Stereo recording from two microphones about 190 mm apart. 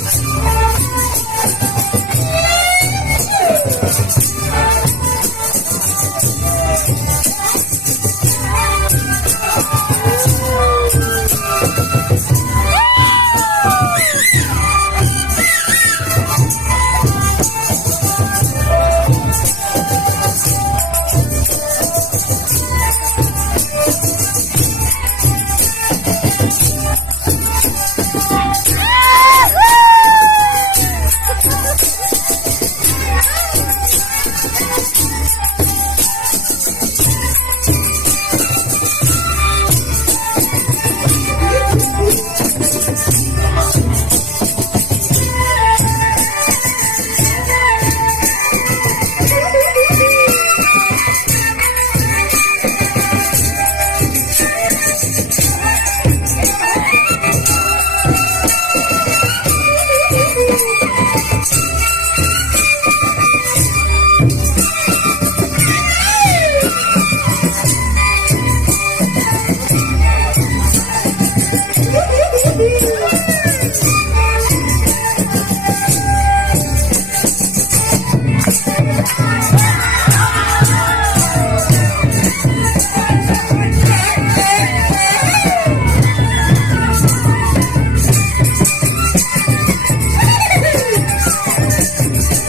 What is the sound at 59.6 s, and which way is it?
Music, 50° left (ahead or behind).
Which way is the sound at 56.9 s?
55° left (ahead or behind).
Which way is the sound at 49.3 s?
45° left (ahead or behind).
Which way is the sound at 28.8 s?
15° right (ahead or behind).